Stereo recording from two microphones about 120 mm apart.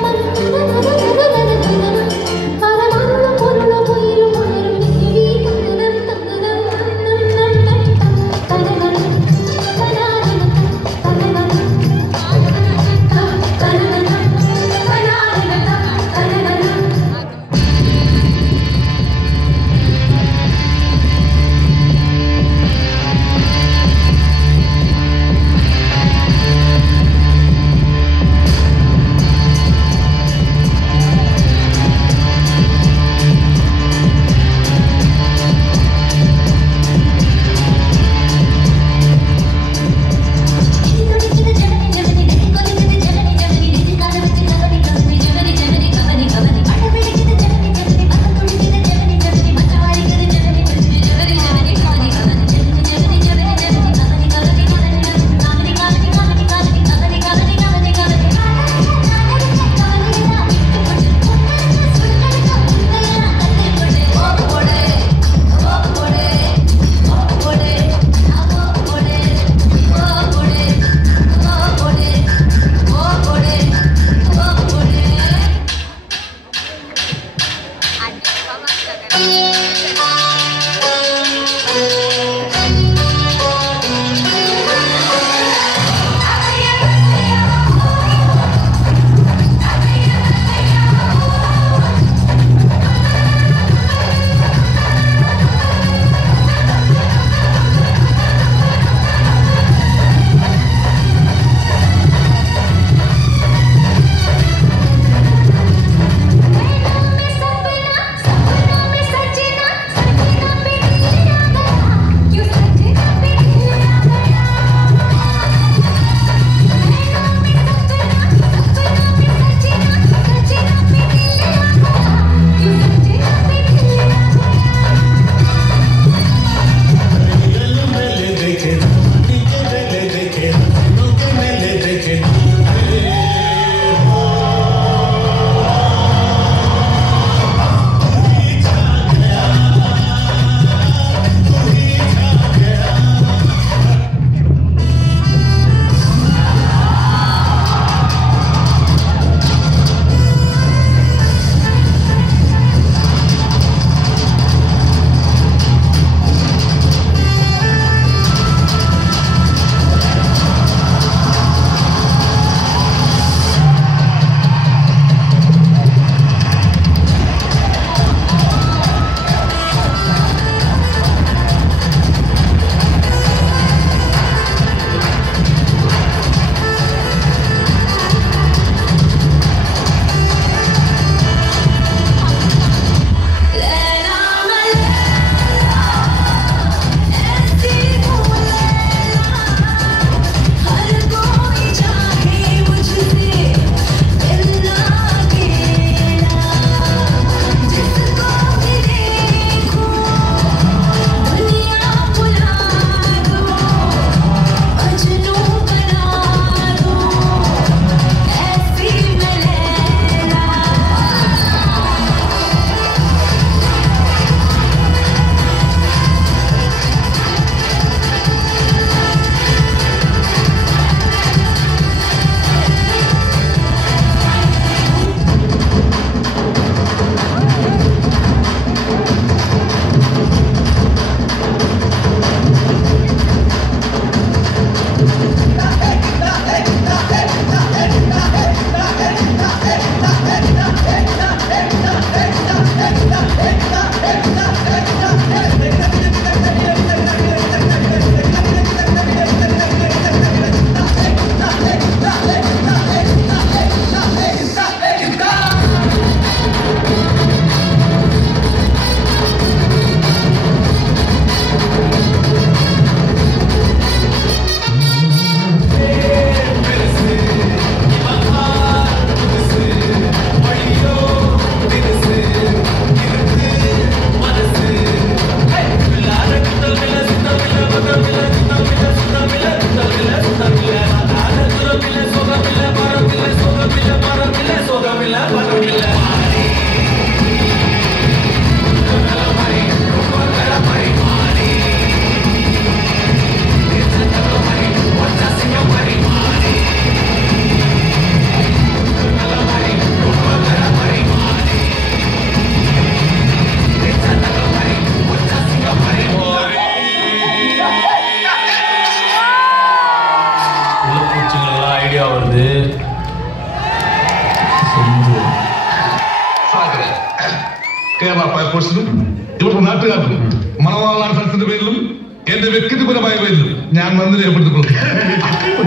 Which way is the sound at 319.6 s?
20° left (ahead or behind).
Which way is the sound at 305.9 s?
15° left (ahead or behind).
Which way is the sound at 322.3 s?
20° left (ahead or behind).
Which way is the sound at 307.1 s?
15° left (ahead or behind).